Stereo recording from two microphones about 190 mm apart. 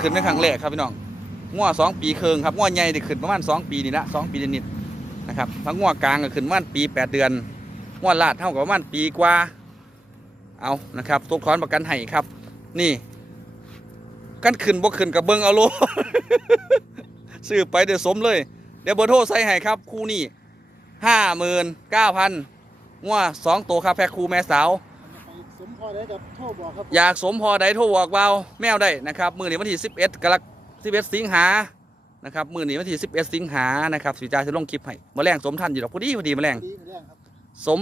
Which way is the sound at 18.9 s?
5° right (ahead or behind).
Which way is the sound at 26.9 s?
5° right (ahead or behind).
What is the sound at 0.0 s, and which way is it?
Speech, 5° right (ahead or behind).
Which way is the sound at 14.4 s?
5° right (ahead or behind).